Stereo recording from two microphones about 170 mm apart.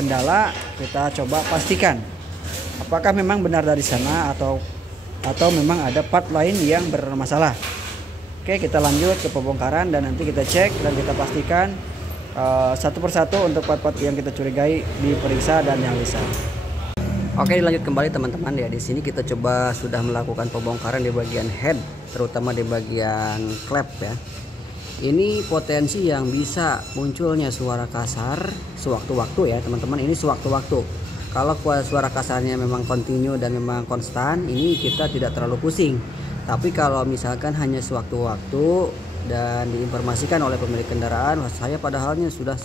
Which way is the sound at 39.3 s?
25° left (ahead or behind).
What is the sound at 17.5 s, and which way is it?
A man's voice, 10° left (ahead or behind).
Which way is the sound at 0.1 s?
10° right (ahead or behind).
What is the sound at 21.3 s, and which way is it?
Speech, 15° left (ahead or behind).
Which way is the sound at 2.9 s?
10° right (ahead or behind).